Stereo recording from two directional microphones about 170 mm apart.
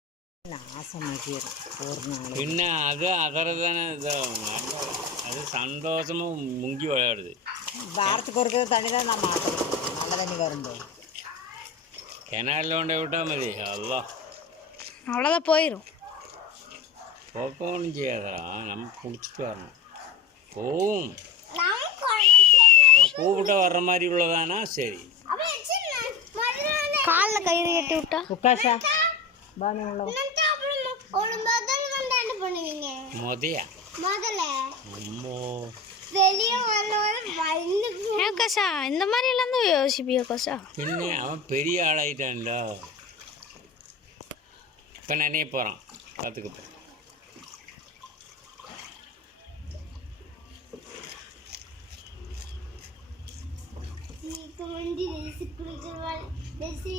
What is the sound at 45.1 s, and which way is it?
Speech, 55° right (ahead or behind).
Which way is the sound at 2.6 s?
45° right (ahead or behind).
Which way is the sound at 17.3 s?
50° right (ahead or behind).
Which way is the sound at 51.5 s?
75° right (ahead or behind).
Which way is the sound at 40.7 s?
55° right (ahead or behind).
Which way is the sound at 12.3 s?
45° right (ahead or behind).